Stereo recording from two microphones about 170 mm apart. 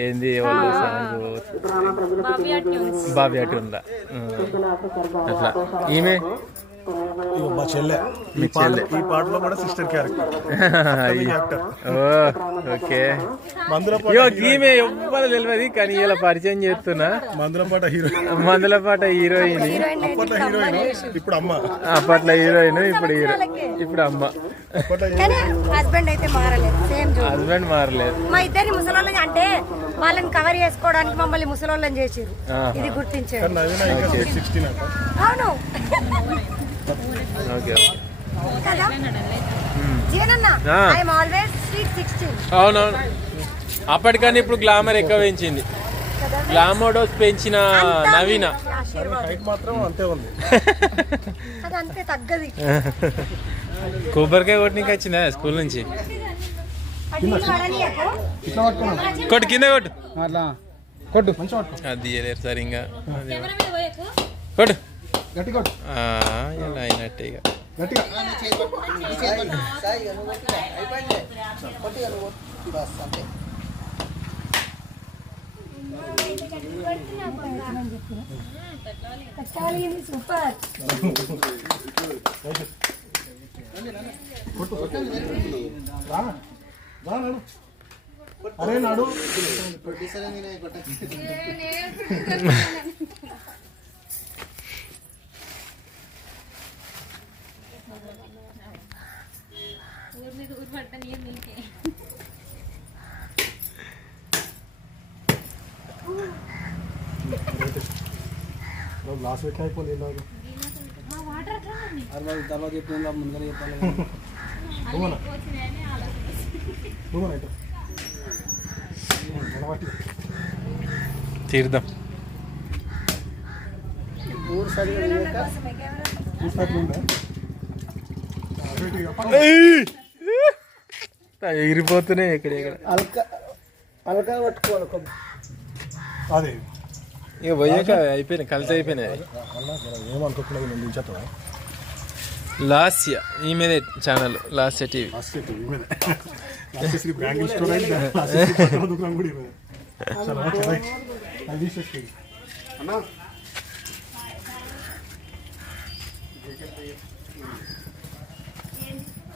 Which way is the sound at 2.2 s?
10° right (ahead or behind).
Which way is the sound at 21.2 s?
50° right (ahead or behind).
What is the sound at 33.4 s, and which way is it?
Speech, 60° right (ahead or behind).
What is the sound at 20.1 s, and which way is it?
A man's voice, 90° right.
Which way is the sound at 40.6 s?
Centre (ahead or behind).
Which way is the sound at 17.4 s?
90° right.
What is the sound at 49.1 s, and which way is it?
Speech, 25° right (ahead or behind).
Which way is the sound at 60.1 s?
75° right (ahead or behind).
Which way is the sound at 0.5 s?
Centre (ahead or behind).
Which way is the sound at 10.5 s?
20° right (ahead or behind).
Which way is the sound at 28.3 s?
Centre (ahead or behind).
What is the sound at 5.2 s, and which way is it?
Speech, 25° right (ahead or behind).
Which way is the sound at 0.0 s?
15° right (ahead or behind).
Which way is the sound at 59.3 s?
Centre (ahead or behind).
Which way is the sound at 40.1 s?
20° right (ahead or behind).